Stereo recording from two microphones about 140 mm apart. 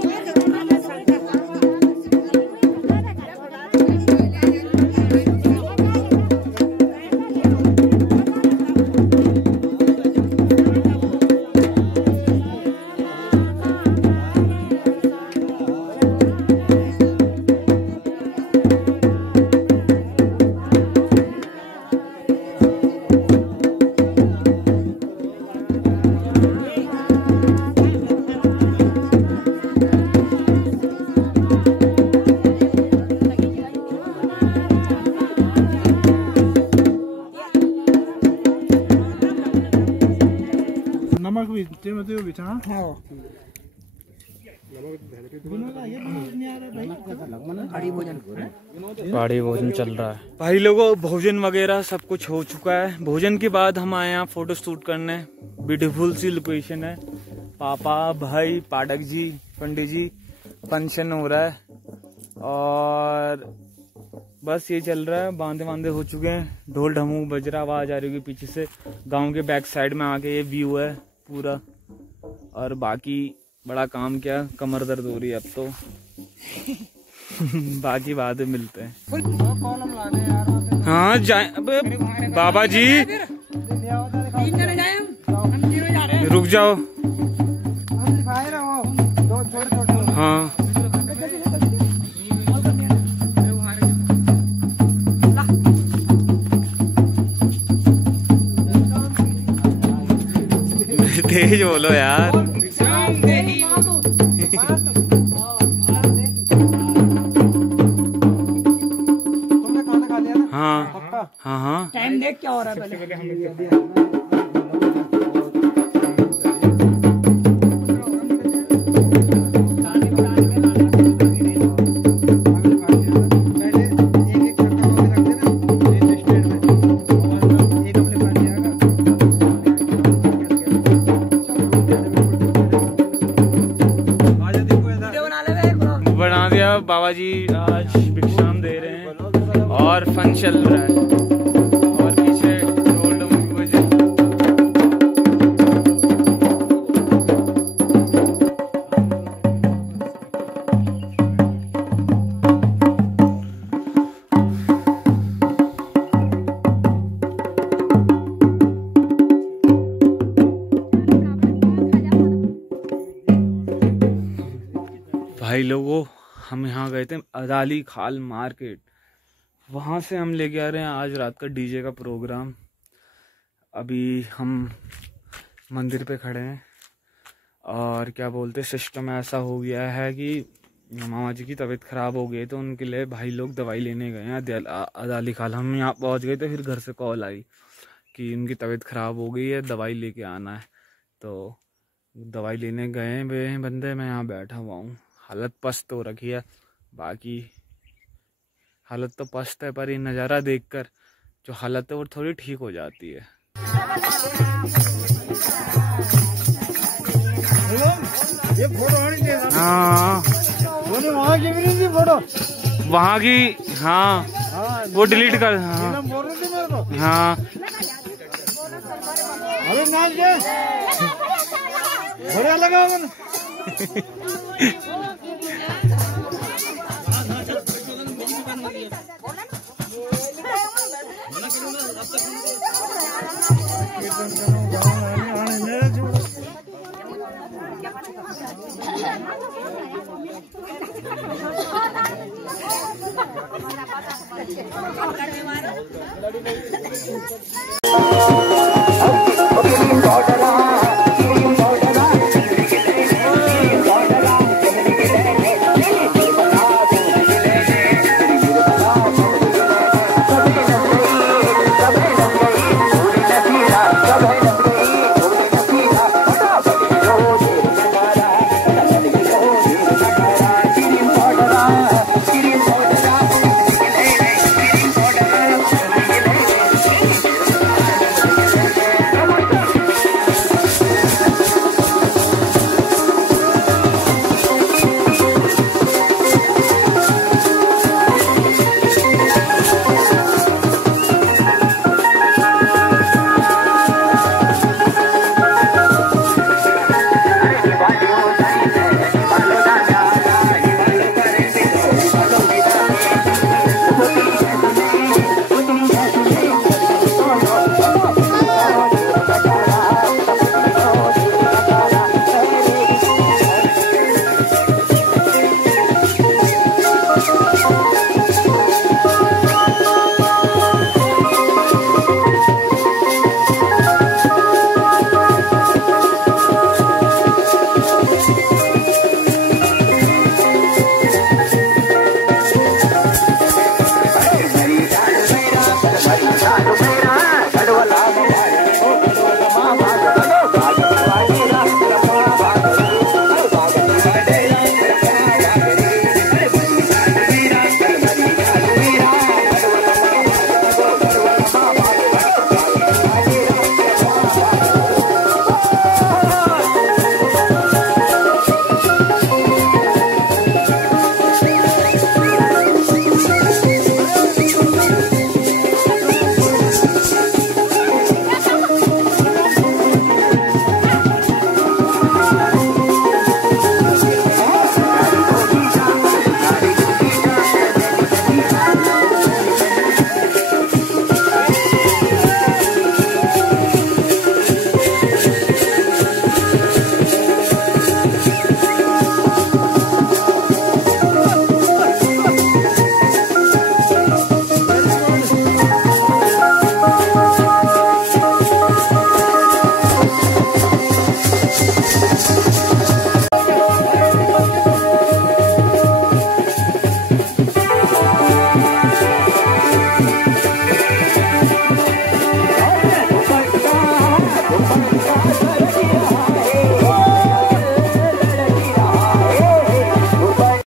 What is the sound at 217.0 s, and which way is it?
Speech, 5° right (ahead or behind).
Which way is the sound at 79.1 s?
25° right (ahead or behind).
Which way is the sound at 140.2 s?
10° left (ahead or behind).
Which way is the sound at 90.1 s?
10° right (ahead or behind).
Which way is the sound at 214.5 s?
20° right (ahead or behind).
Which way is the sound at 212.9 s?
10° right (ahead or behind).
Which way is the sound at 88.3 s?
15° right (ahead or behind).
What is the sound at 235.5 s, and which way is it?
Music, 90° right.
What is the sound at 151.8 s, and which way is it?
Music, centre (ahead or behind).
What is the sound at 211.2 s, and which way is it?
Speech, 50° right (ahead or behind).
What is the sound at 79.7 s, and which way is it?
Music, 15° right (ahead or behind).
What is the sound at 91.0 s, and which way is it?
Music, 30° right (ahead or behind).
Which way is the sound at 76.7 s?
60° right (ahead or behind).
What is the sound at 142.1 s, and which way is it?
Music, 5° left (ahead or behind).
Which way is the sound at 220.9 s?
30° right (ahead or behind).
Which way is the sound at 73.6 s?
Centre (ahead or behind).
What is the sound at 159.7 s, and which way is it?
Wood block, 45° right (ahead or behind).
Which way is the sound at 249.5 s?
10° right (ahead or behind).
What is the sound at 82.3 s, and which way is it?
Speech, 10° left (ahead or behind).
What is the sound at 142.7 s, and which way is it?
Music, 5° right (ahead or behind).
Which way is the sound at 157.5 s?
20° right (ahead or behind).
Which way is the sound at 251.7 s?
55° right (ahead or behind).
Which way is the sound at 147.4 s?
35° left (ahead or behind).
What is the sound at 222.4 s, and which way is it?
Speech, 80° right.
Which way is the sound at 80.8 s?
10° left (ahead or behind).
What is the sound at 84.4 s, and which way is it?
Speech, 90° left.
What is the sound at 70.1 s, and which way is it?
Speech, 15° left (ahead or behind).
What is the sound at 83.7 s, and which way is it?
Music, 15° right (ahead or behind).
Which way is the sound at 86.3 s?
10° right (ahead or behind).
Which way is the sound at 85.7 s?
65° left (ahead or behind).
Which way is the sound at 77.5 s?
5° left (ahead or behind).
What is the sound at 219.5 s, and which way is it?
Speech, 55° right (ahead or behind).